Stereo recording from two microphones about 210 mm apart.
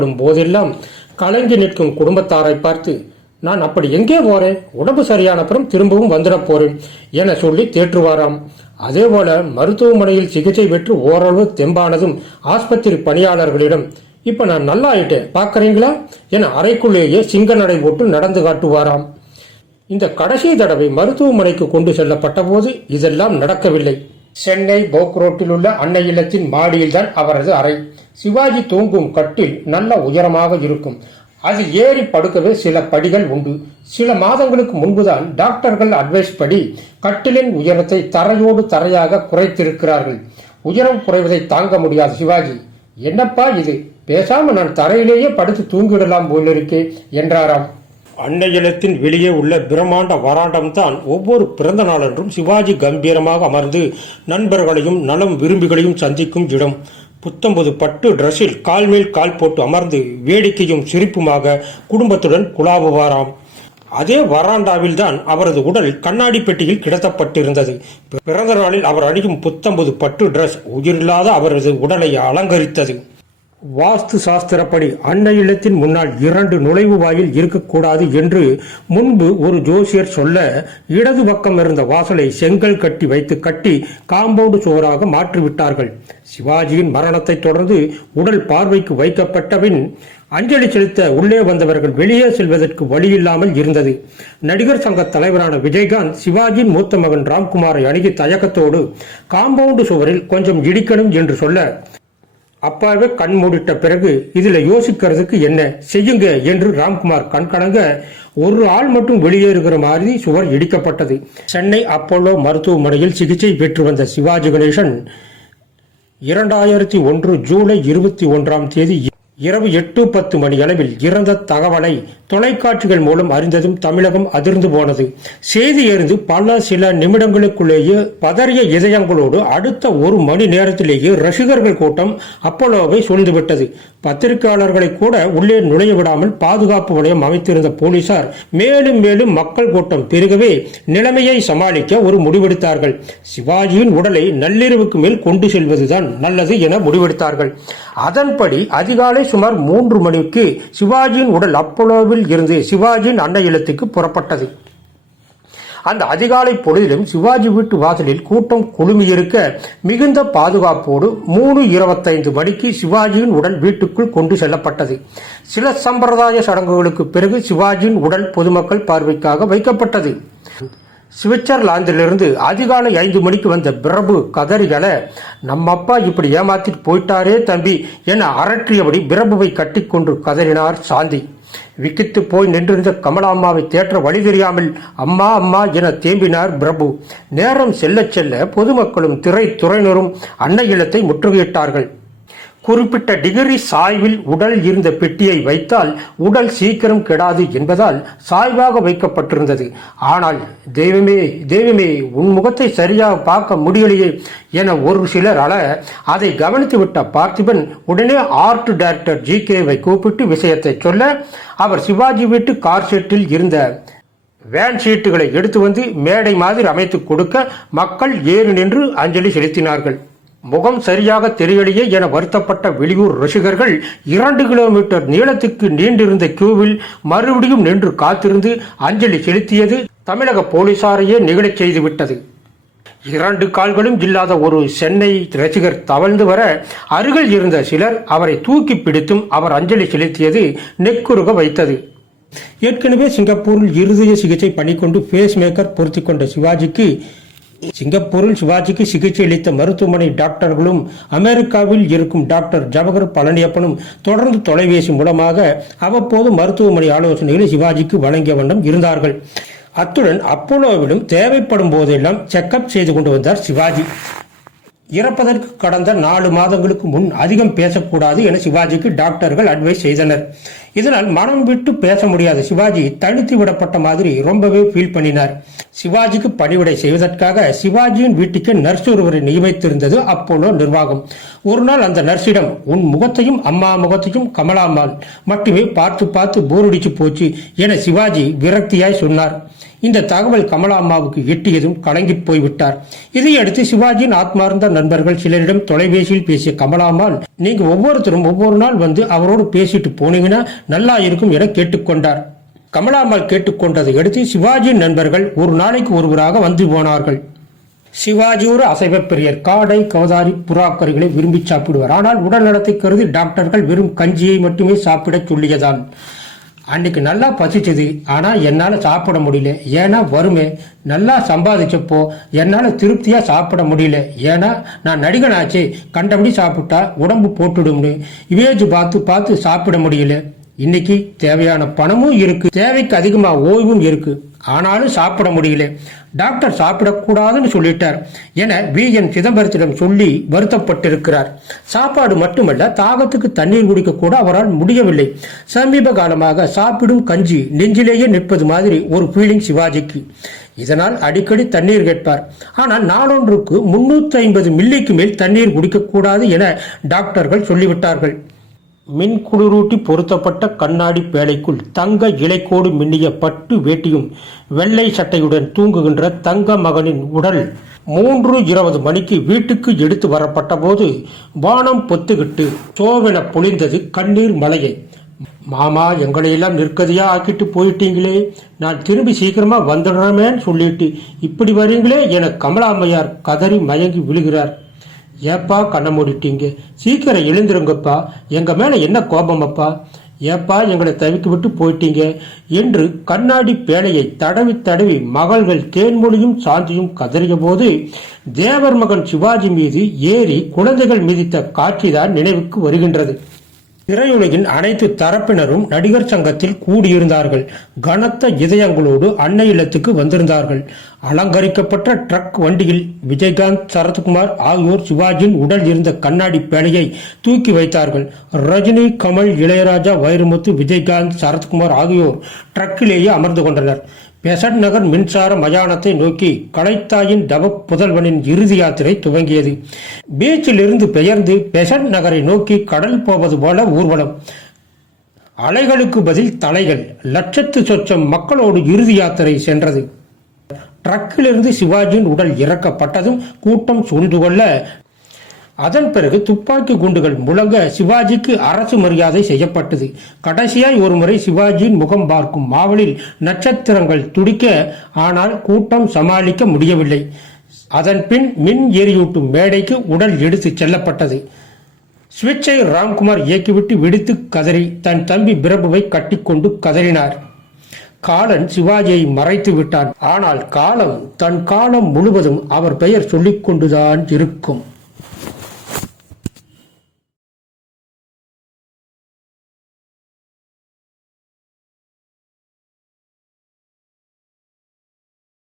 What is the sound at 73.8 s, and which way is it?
Speech, 55° left (ahead or behind).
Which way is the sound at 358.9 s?
20° left (ahead or behind).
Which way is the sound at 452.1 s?
55° left (ahead or behind).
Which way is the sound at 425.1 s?
55° left (ahead or behind).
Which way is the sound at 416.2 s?
60° left (ahead or behind).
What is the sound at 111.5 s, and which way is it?
Speech, 65° left (ahead or behind).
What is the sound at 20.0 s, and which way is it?
Speech, 25° left (ahead or behind).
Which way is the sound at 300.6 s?
60° left (ahead or behind).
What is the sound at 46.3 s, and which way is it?
A man's voice, 20° left (ahead or behind).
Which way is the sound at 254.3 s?
55° left (ahead or behind).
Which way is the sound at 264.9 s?
55° left (ahead or behind).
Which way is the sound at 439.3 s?
60° left (ahead or behind).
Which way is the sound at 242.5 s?
60° left (ahead or behind).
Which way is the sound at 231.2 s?
10° left (ahead or behind).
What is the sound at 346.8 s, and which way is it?
Speech, 60° left (ahead or behind).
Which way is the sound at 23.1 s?
25° left (ahead or behind).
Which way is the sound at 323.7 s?
60° left (ahead or behind).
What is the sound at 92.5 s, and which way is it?
A man's voice, 50° left (ahead or behind).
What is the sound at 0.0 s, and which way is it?
Speech, 25° left (ahead or behind).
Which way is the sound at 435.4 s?
60° left (ahead or behind).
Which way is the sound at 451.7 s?
40° left (ahead or behind).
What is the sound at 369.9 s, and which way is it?
A man's voice, 25° left (ahead or behind).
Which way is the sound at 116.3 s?
60° left (ahead or behind).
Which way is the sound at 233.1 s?
10° left (ahead or behind).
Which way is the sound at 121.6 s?
50° left (ahead or behind).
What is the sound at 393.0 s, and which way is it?
A man's voice, 20° left (ahead or behind).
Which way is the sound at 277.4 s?
55° left (ahead or behind).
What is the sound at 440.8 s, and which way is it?
Speech, 60° left (ahead or behind).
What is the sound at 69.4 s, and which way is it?
A man's voice, 35° left (ahead or behind).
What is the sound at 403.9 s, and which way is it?
Speech, 60° left (ahead or behind).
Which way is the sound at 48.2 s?
35° left (ahead or behind).